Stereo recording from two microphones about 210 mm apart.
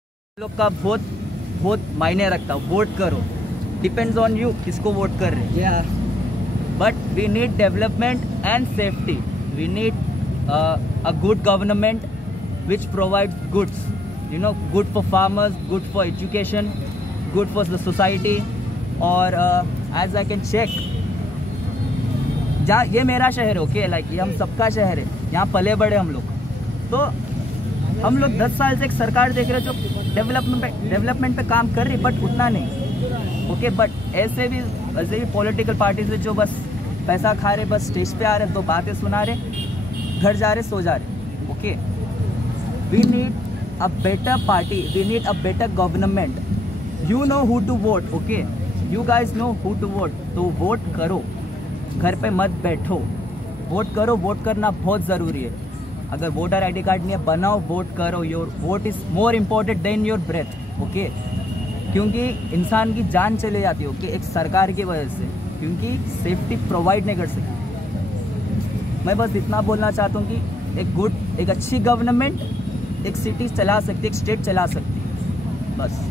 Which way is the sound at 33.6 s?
10° left (ahead or behind).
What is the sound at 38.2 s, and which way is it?
Speech, 15° left (ahead or behind).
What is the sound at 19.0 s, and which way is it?
Vehicle, 10° left (ahead or behind).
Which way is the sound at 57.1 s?
15° left (ahead or behind).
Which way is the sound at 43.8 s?
10° left (ahead or behind).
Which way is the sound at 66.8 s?
10° left (ahead or behind).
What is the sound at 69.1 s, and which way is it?
Speech, 10° left (ahead or behind).